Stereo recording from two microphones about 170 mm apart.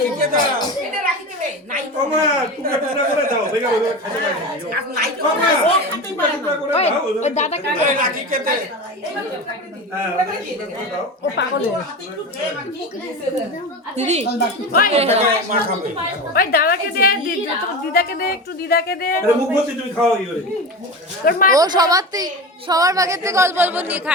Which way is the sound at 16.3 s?
60° left (ahead or behind).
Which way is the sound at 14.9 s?
35° right (ahead or behind).